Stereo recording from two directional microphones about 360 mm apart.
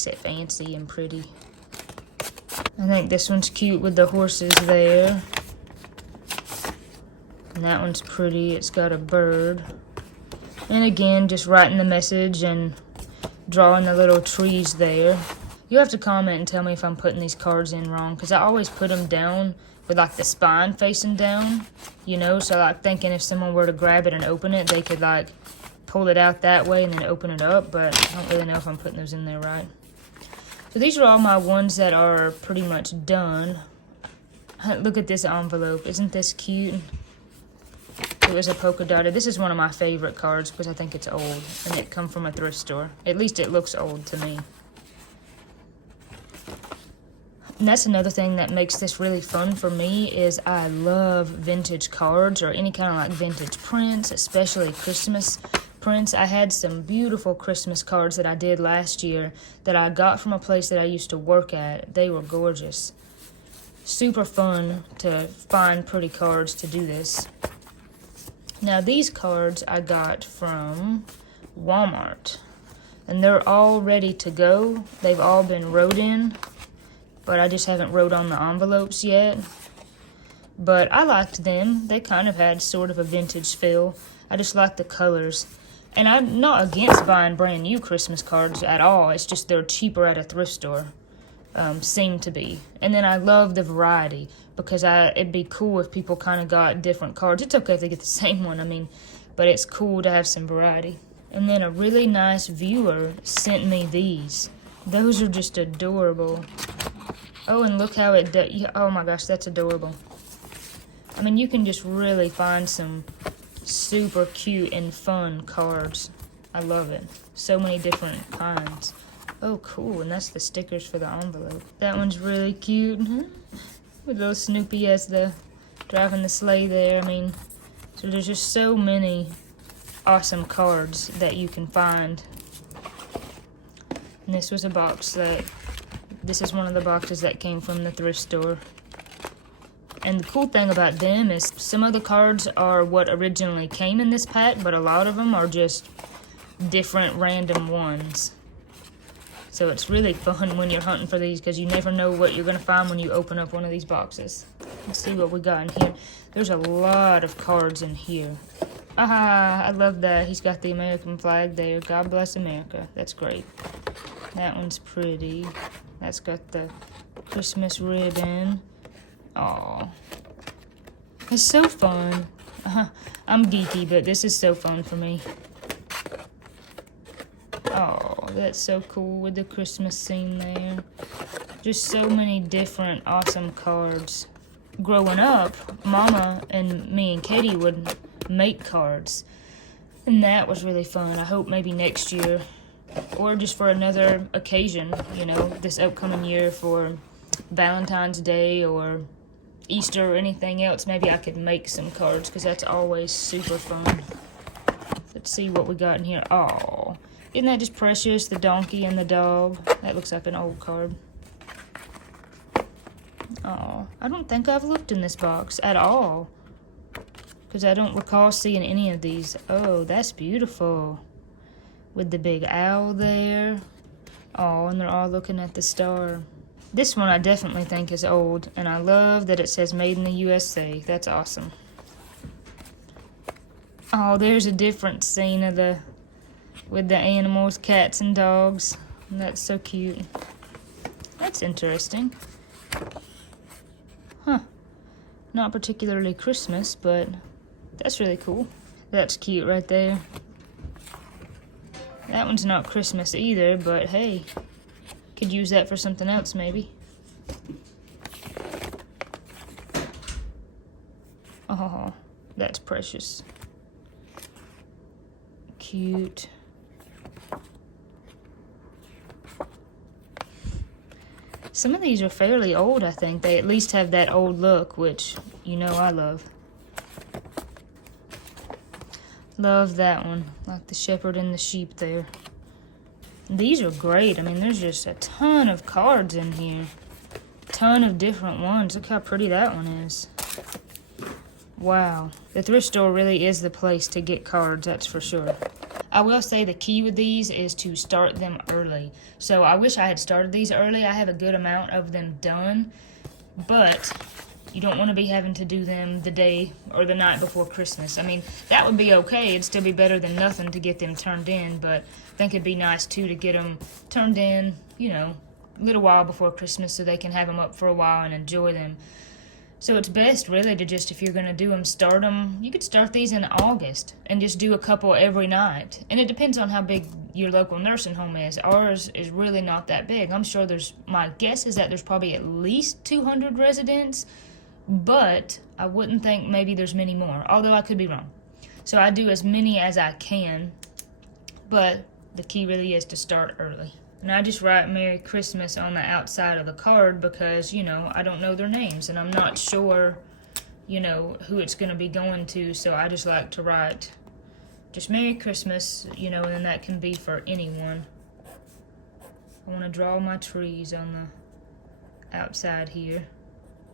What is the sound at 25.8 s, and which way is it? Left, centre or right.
Speech, centre.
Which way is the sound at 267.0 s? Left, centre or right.
Centre.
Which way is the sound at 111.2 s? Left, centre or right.
Centre.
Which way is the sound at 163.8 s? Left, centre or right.
Centre.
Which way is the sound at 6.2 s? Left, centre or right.
Centre.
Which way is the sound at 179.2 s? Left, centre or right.
Centre.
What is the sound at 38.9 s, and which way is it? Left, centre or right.
Speech, centre.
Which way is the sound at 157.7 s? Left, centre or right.
Centre.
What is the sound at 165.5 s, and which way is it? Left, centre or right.
Speech, centre.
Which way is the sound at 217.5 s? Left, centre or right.
Centre.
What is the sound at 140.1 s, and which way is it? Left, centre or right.
Speech, centre.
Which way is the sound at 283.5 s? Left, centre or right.
Centre.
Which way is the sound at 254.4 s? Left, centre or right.
Centre.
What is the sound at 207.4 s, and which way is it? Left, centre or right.
Speech, centre.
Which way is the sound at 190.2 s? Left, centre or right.
Centre.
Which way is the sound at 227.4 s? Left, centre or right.
Centre.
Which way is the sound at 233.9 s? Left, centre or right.
Centre.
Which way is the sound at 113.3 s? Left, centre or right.
Centre.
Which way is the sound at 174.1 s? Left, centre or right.
Centre.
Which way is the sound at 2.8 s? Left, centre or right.
Centre.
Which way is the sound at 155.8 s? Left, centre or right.
Centre.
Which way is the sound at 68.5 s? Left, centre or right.
Centre.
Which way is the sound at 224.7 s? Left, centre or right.
Centre.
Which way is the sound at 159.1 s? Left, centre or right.
Centre.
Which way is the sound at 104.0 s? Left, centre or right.
Centre.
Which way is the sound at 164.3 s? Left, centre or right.
Centre.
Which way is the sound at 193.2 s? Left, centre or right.
Centre.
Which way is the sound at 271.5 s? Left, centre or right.
Centre.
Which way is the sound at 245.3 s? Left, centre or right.
Centre.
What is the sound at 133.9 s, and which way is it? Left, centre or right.
Speech, centre.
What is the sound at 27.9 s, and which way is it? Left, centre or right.
Speech, centre.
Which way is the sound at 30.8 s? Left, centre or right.
Centre.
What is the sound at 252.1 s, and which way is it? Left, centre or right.
Speech, centre.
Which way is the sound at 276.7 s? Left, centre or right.
Centre.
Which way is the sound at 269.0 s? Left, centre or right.
Centre.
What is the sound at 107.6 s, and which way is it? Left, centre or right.
Speech, centre.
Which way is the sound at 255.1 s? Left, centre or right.
Centre.